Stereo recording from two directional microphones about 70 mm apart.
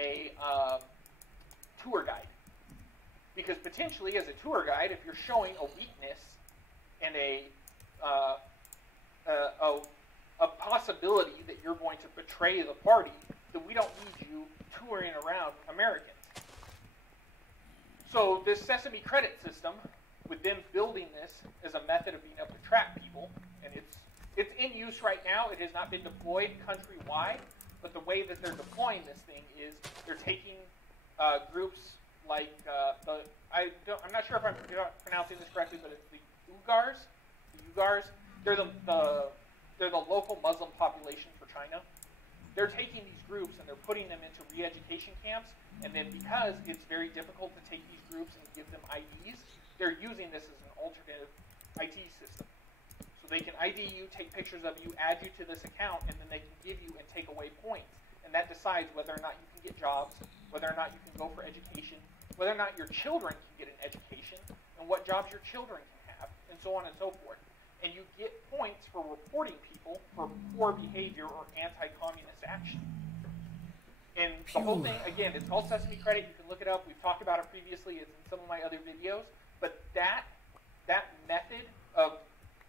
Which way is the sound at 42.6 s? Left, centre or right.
Left.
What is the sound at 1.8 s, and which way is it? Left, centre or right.
Speech, left.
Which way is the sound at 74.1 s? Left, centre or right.
Left.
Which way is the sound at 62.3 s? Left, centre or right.
Left.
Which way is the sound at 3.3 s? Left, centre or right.
Left.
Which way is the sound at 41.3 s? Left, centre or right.
Left.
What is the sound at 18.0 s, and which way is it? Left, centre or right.
Speech, left.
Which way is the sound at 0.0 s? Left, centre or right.
Left.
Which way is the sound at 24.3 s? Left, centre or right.
Left.